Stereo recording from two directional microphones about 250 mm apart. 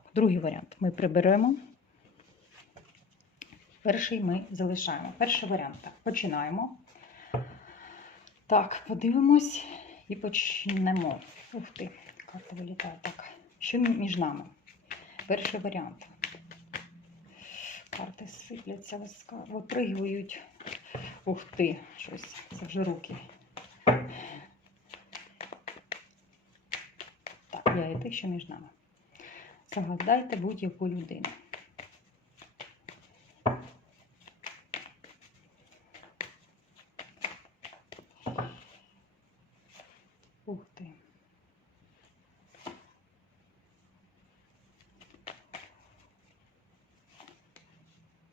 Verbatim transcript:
Другий варіант ми приберемо. Перший ми залишаємо. Перший варіант. Так, починаємо. Так, подивимось і почнемо. Ух ти, карта вилітає. Так, що між нами? Перший варіант. Карти сипляться, випригують. Ух ти, щось, це вже руки. Так, я і тих, що між нами. Загадайте будь-яку людину. Ух ти.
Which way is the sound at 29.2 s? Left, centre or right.
Left.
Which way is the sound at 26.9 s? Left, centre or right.
Left.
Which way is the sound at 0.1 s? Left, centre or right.
Left.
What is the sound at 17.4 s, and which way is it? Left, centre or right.
Speech, left.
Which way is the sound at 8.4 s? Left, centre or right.
Left.